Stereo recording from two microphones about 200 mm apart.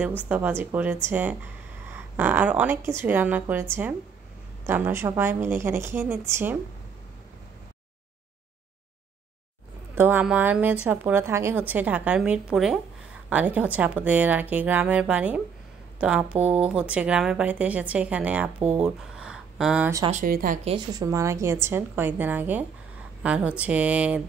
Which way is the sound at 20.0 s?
40° right (ahead or behind).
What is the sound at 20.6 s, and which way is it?
Speech, 20° right (ahead or behind).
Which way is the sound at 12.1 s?
5° right (ahead or behind).